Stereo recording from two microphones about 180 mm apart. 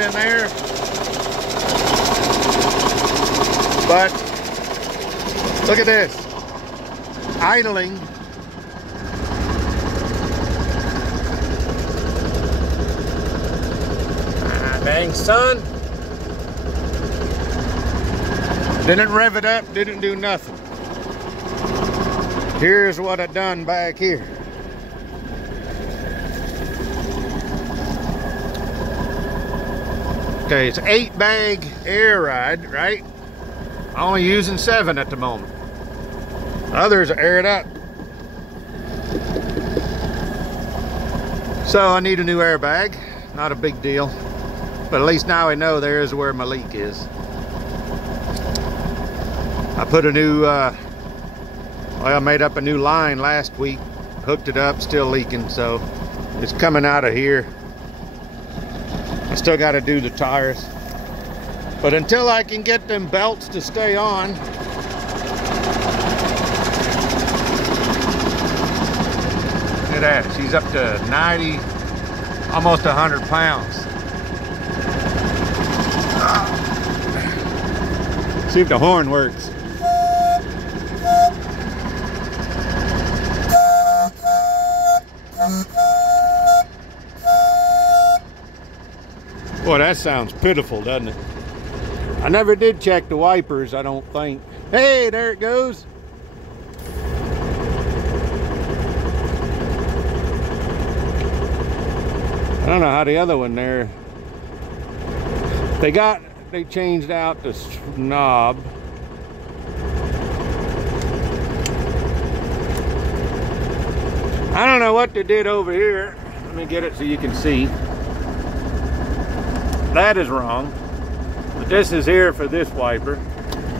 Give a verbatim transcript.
in there. But look at this. Idling. Ah, dang son. Didn't rev it up, didn't do nothing. Here's what I done back here. Okay, it's eight bag air ride, right? Only using seven at the moment. Others are aired up. So I need a new airbag. Not a big deal. But at least now I know there's where my leak is. I put a new, uh, well, I made up a new line last week. Hooked it up, still leaking, so it's coming out of here. I still got to do the tires. But until I can get them belts to stay on, look at that, she's up to ninety, almost a hundred pounds. See if the horn works. Boy, that sounds pitiful, doesn't it? I never did check the wipers, I don't think. Hey, there it goes. I don't know how the other one there. They got, they changed out the knob. I don't know what they did over here. Let me get it so you can see. That is wrong. But this is here for this wiper.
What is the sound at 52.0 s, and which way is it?
Speech, 15° left (ahead or behind).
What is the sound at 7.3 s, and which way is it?
Speech, 20° left (ahead or behind).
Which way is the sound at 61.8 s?
30° left (ahead or behind).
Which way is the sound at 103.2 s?
40° right (ahead or behind).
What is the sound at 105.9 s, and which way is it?
Speech, 40° right (ahead or behind).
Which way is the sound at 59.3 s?
25° left (ahead or behind).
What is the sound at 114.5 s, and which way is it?
Speech, 10° right (ahead or behind).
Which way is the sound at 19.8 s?
Centre (ahead or behind).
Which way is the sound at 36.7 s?
10° left (ahead or behind).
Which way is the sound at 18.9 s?
20° left (ahead or behind).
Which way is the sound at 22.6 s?
15° left (ahead or behind).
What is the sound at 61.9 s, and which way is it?
Speech, 30° left (ahead or behind).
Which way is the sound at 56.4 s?
15° left (ahead or behind).